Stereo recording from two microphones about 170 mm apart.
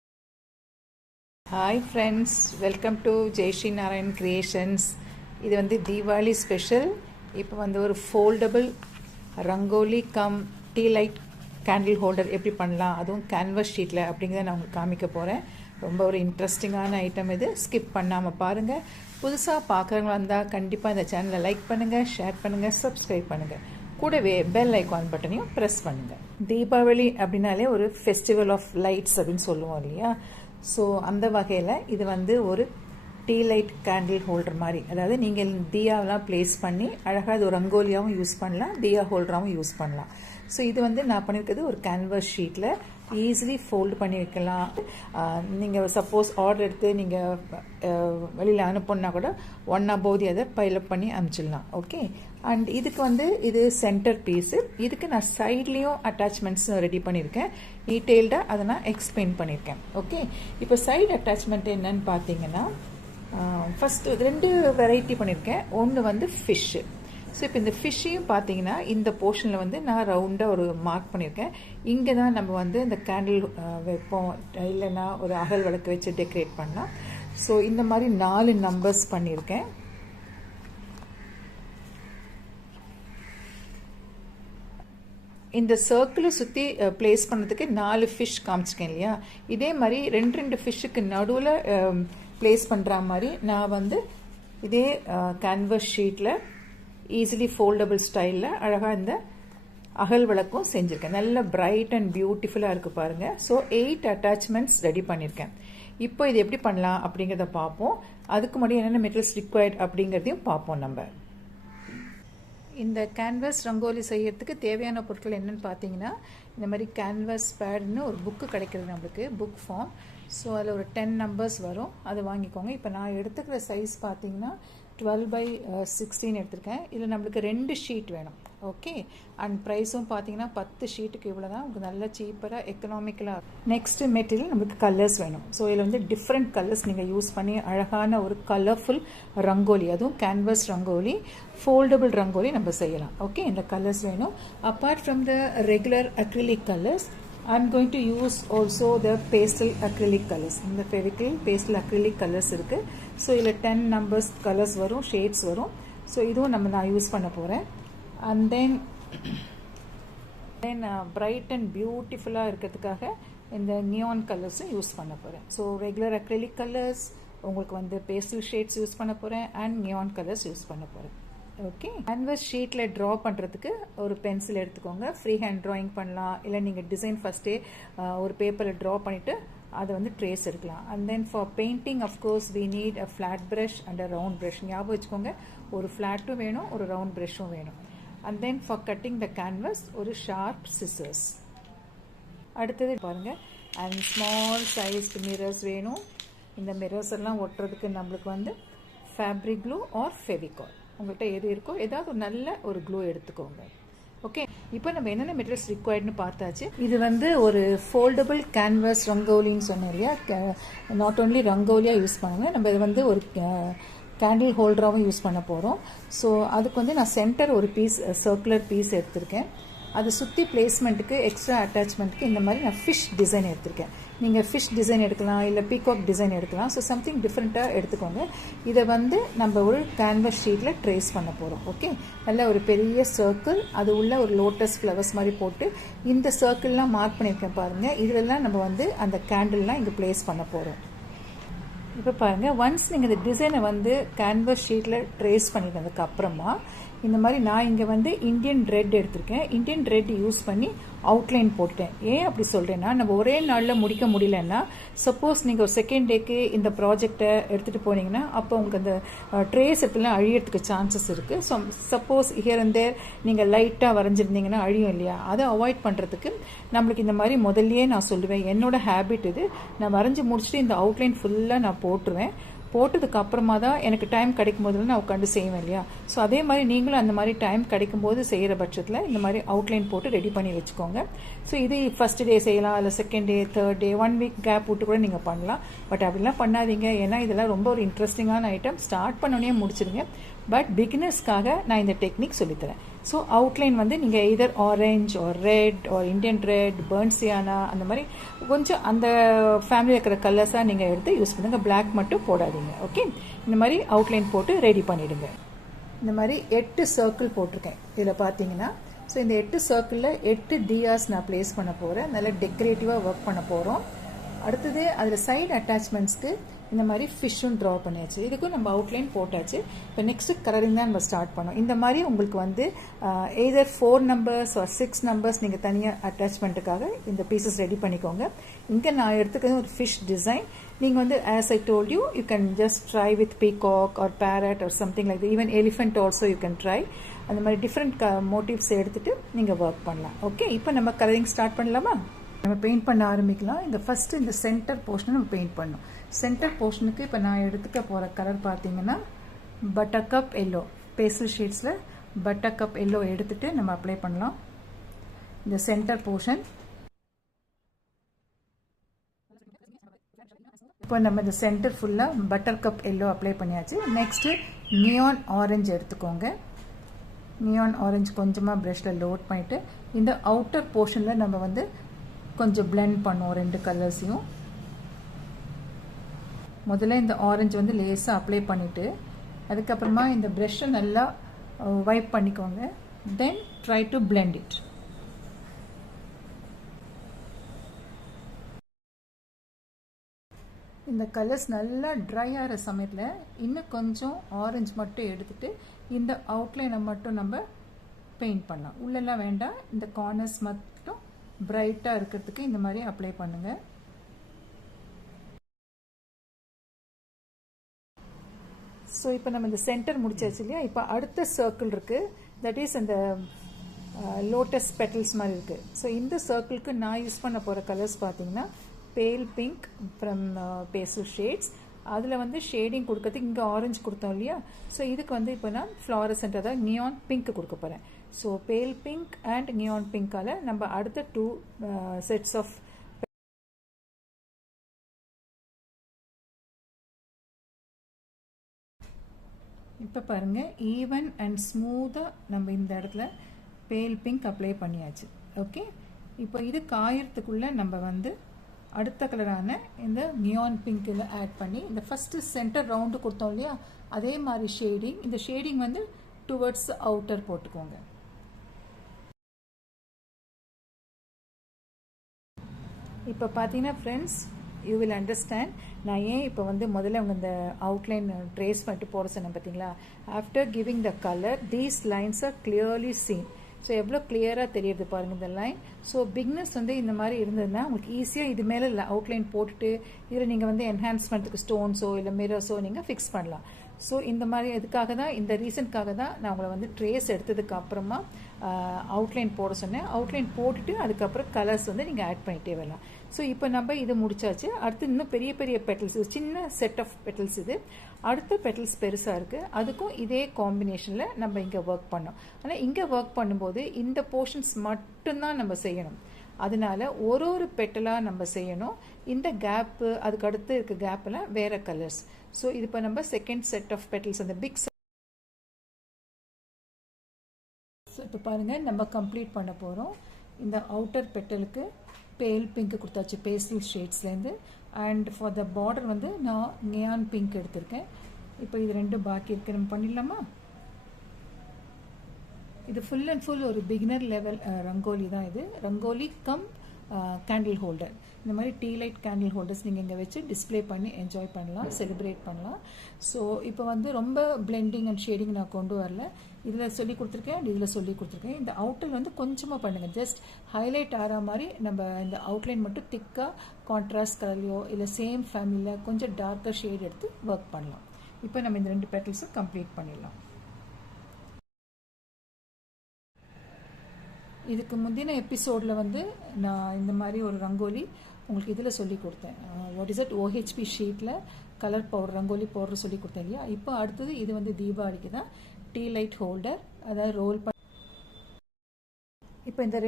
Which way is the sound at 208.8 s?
20° left (ahead or behind).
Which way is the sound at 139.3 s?
5° left (ahead or behind).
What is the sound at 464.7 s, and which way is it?
A woman's voice, 10° left (ahead or behind).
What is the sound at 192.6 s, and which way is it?
A woman's voice, 10° left (ahead or behind).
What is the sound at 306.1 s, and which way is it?
A woman's voice, 20° left (ahead or behind).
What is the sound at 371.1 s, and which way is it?
A woman's voice, 15° left (ahead or behind).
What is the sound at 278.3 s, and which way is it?
A woman's voice, 5° left (ahead or behind).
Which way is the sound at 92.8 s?
25° left (ahead or behind).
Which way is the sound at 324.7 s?
15° left (ahead or behind).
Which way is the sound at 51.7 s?
15° left (ahead or behind).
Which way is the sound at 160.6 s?
10° left (ahead or behind).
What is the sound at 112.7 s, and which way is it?
A woman's voice, centre (ahead or behind).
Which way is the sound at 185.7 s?
10° left (ahead or behind).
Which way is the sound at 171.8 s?
5° left (ahead or behind).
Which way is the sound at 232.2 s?
20° left (ahead or behind).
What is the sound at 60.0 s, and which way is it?
A woman's voice, 25° left (ahead or behind).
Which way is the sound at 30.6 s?
25° left (ahead or behind).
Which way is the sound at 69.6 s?
5° left (ahead or behind).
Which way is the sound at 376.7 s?
25° left (ahead or behind).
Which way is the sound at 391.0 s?
15° left (ahead or behind).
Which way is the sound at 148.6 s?
20° left (ahead or behind).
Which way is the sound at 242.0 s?
10° left (ahead or behind).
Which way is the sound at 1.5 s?
5° left (ahead or behind).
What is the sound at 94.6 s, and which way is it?
A woman's voice, 15° left (ahead or behind).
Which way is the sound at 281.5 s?
10° left (ahead or behind).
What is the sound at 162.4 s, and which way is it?
A woman's voice, 10° left (ahead or behind).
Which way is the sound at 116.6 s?
Centre (ahead or behind).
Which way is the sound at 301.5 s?
10° left (ahead or behind).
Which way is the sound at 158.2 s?
35° left (ahead or behind).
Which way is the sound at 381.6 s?
10° left (ahead or behind).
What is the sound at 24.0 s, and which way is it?
A woman's voice, 10° left (ahead or behind).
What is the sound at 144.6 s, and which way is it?
A woman's voice, 40° left (ahead or behind).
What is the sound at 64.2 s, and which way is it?
A woman's voice, 25° left (ahead or behind).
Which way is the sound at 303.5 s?
10° left (ahead or behind).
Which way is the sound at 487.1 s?
5° left (ahead or behind).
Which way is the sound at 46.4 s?
10° left (ahead or behind).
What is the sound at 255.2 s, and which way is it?
A woman's voice, 10° left (ahead or behind).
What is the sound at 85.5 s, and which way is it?
A woman's voice, 5° left (ahead or behind).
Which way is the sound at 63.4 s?
50° left (ahead or behind).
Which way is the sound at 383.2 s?
30° left (ahead or behind).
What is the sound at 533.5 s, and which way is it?
A woman's voice, 40° left (ahead or behind).